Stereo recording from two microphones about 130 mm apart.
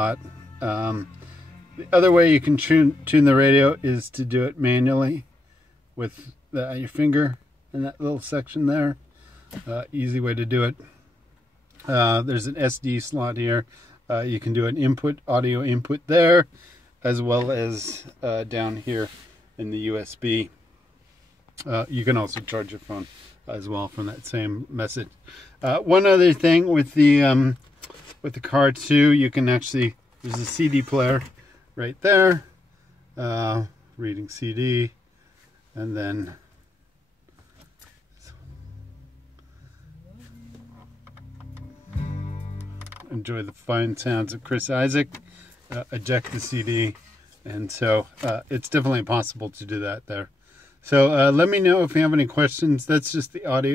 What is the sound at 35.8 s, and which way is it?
Speech, 20° right (ahead or behind).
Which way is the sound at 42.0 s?
50° left (ahead or behind).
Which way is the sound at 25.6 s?
5° right (ahead or behind).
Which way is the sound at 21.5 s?
20° right (ahead or behind).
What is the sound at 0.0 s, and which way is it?
Speech, 10° right (ahead or behind).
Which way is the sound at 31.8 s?
20° right (ahead or behind).